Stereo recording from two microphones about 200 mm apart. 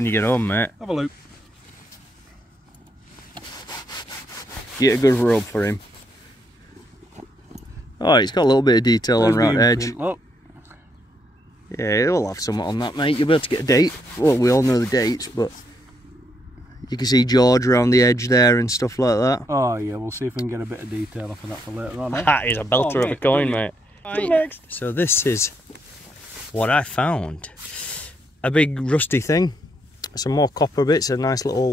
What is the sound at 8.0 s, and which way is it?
Speech, 20° left (ahead or behind).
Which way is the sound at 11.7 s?
15° left (ahead or behind).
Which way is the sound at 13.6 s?
15° left (ahead or behind).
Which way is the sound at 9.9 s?
10° right (ahead or behind).